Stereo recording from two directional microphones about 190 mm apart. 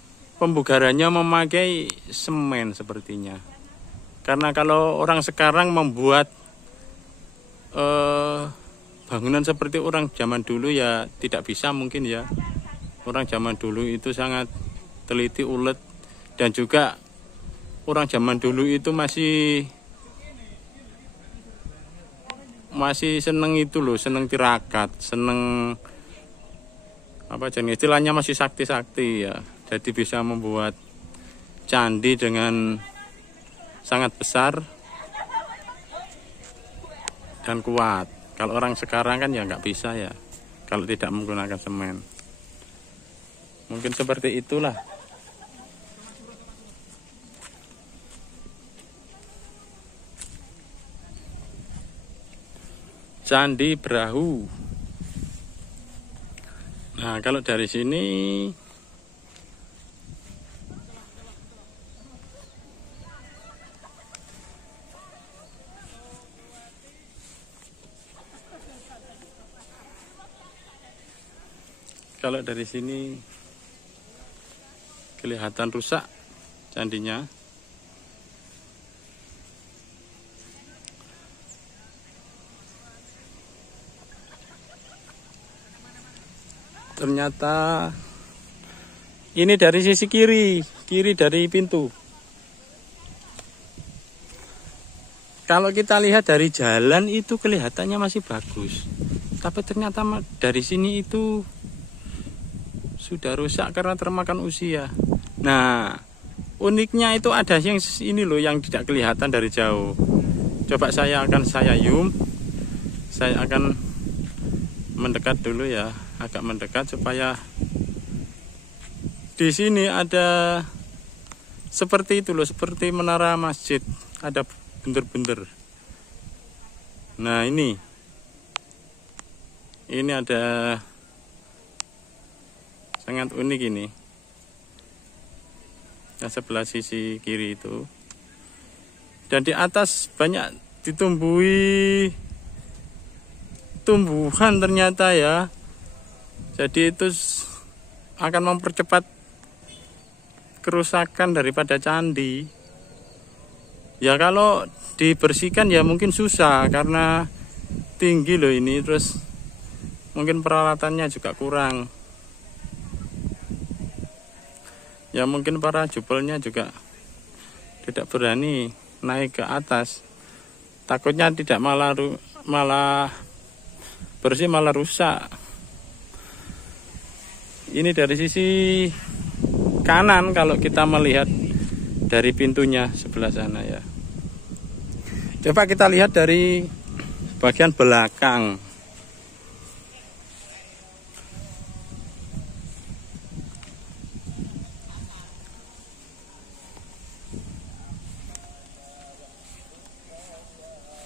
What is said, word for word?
pembugarannya memakai semen sepertinya. Karena kalau orang sekarang membuat eh, bangunan seperti orang zaman dulu ya tidak bisa mungkin ya. Orang zaman dulu itu sangat teliti, ulet, dan juga orang zaman dulu itu masih masih seneng itu loh, seneng tirakat, seneng apa jenis istilahnya masih sakti-sakti ya. Jadi bisa membuat candi dengan sangat besar dan kuat. Kalau orang sekarang kan ya nggak bisa ya, kalau tidak menggunakan semen. Mungkin seperti itulah. Candi Brahu. Nah, kalau dari sini Kalau dari sini kelihatan rusak candinya. Ternyata ini dari sisi kiri, kiri dari pintu. Kalau kita lihat dari jalan itu kelihatannya masih bagus. Tapi ternyata dari sini itu sudah rusak karena termakan usia. Nah, uniknya itu ada yang ini loh yang tidak kelihatan dari jauh. Coba saya akan saya zoom. Saya akan mendekat dulu ya, agak mendekat supaya di sini ada seperti itu loh, seperti menara masjid, ada bunder-bunder. Nah, ini ini ada sangat unik ini. Nah, sebelah sisi kiri itu. Dan di atas banyak ditumbuhi tumbuhan ternyata ya. Jadi itu akan mempercepat kerusakan daripada candi. Ya kalau dibersihkan ya mungkin susah karena tinggi loh ini, terus mungkin peralatannya juga kurang. Ya mungkin para jubelnya juga tidak berani naik ke atas. Takutnya tidak malah malah bersih malah rusak. Ini dari sisi kanan kalau kita melihat dari pintunya sebelah sana ya. Coba kita lihat dari bagian belakang.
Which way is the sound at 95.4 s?
15° right (ahead or behind).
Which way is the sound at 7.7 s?
5° right (ahead or behind).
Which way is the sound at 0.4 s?
5° right (ahead or behind).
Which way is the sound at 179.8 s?
10° right (ahead or behind).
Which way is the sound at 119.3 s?
Centre (ahead or behind).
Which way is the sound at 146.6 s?
Centre (ahead or behind).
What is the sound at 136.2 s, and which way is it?
A man's voice, 5° right (ahead or behind).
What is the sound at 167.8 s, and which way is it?
A man's voice, centre (ahead or behind).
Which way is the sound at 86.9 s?
15° right (ahead or behind).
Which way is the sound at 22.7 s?
5° right (ahead or behind).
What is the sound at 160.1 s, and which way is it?
A man's voice, centre (ahead or behind).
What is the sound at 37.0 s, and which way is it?
A man's voice, 5° right (ahead or behind).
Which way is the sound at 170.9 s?
5° right (ahead or behind).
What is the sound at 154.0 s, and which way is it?
A man's voice, centre (ahead or behind).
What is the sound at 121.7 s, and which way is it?
Speech, centre (ahead or behind).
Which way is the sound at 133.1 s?
Centre (ahead or behind).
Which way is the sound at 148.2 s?
Centre (ahead or behind).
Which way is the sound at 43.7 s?
5° right (ahead or behind).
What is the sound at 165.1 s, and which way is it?
A man's voice, centre (ahead or behind).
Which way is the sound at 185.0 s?
15° right (ahead or behind).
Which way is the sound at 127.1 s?
Centre (ahead or behind).